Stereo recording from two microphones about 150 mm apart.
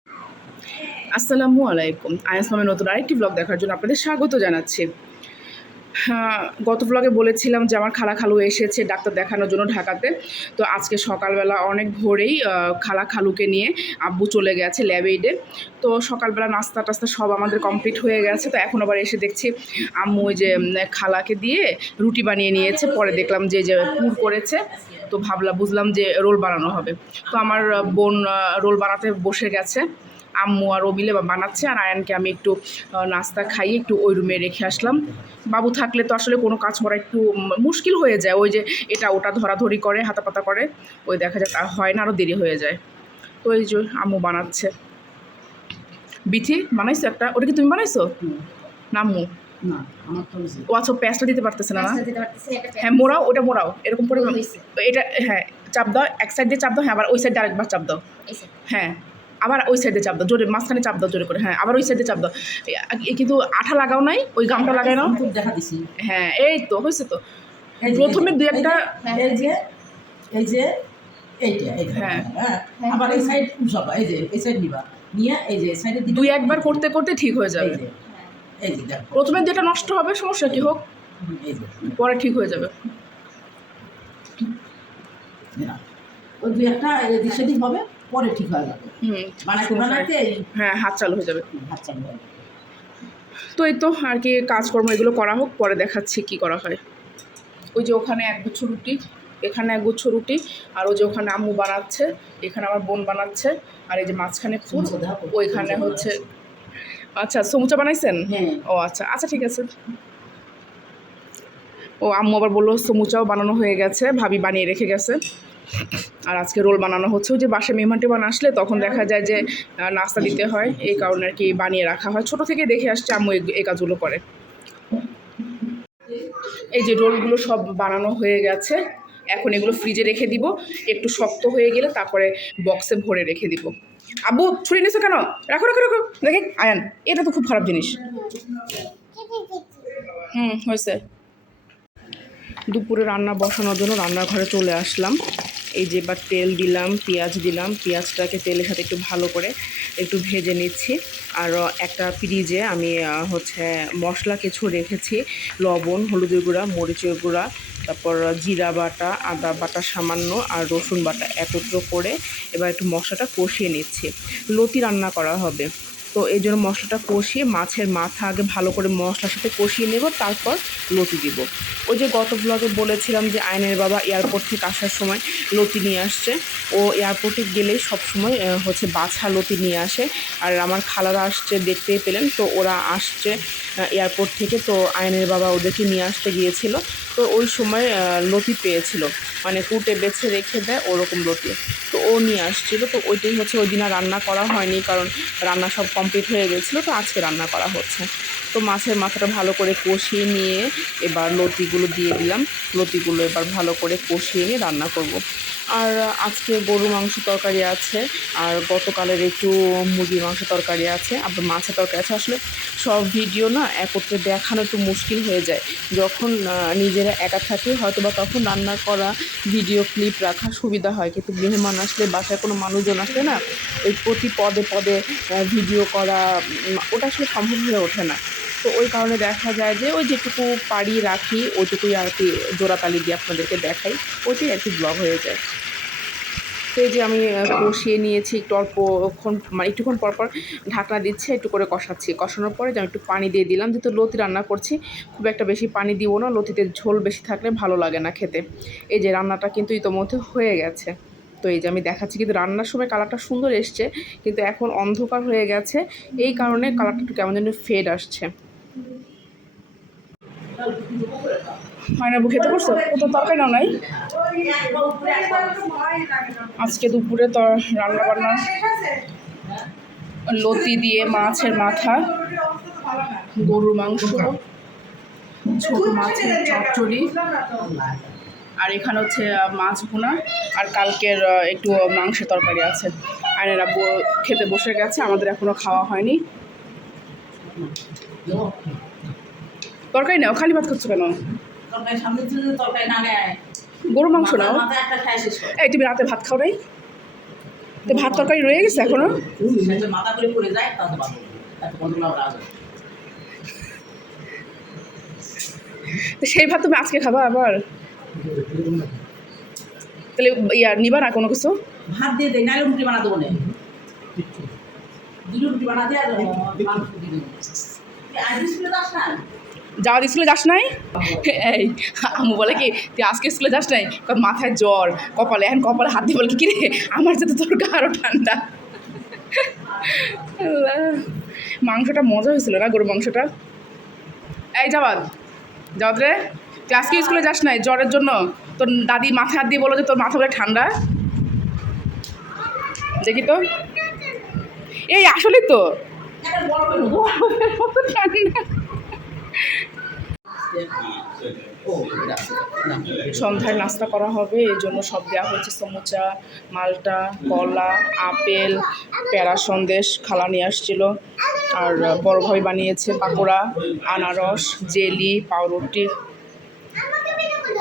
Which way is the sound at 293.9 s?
25° left (ahead or behind).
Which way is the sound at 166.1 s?
Centre (ahead or behind).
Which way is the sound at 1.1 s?
10° left (ahead or behind).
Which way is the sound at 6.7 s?
15° left (ahead or behind).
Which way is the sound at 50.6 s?
5° left (ahead or behind).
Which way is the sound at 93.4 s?
Centre (ahead or behind).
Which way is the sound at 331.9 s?
15° left (ahead or behind).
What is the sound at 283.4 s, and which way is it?
Speech, 5° right (ahead or behind).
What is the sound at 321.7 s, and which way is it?
A woman's voice, 5° left (ahead or behind).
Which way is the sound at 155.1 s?
Centre (ahead or behind).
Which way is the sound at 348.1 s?
10° right (ahead or behind).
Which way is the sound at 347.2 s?
25° left (ahead or behind).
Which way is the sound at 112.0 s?
5° right (ahead or behind).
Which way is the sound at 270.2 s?
15° right (ahead or behind).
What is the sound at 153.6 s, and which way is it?
Speech, 15° left (ahead or behind).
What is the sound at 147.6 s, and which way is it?
Speech, 10° left (ahead or behind).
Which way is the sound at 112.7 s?
15° left (ahead or behind).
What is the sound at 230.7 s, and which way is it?
Speech, 5° right (ahead or behind).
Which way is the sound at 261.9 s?
5° right (ahead or behind).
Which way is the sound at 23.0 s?
Centre (ahead or behind).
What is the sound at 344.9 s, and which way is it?
Speech, 5° right (ahead or behind).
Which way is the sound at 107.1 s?
Centre (ahead or behind).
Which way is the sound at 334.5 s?
Centre (ahead or behind).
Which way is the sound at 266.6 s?
Centre (ahead or behind).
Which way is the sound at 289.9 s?
Centre (ahead or behind).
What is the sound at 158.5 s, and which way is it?
Speech, 10° left (ahead or behind).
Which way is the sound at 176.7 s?
15° right (ahead or behind).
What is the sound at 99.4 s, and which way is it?
Speech, 10° left (ahead or behind).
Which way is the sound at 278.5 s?
5° right (ahead or behind).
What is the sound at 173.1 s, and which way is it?
Speech, 5° left (ahead or behind).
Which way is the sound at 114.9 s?
5° right (ahead or behind).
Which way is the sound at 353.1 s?
Centre (ahead or behind).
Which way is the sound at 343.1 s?
10° right (ahead or behind).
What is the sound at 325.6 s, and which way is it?
A woman's voice, 10° right (ahead or behind).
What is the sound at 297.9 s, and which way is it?
Speech, centre (ahead or behind).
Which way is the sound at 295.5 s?
Centre (ahead or behind).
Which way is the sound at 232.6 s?
5° right (ahead or behind).